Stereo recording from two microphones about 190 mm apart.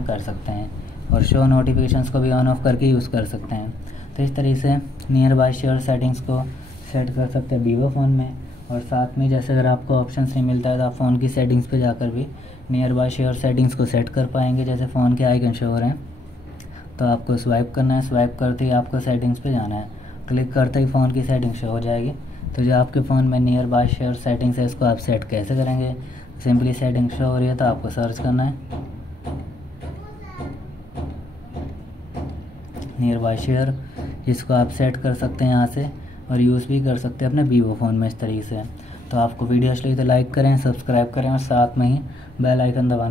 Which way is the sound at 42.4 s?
45° left (ahead or behind).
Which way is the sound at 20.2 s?
50° left (ahead or behind).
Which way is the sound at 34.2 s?
50° left (ahead or behind).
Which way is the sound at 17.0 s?
50° left (ahead or behind).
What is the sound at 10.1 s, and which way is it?
Speech, 40° left (ahead or behind).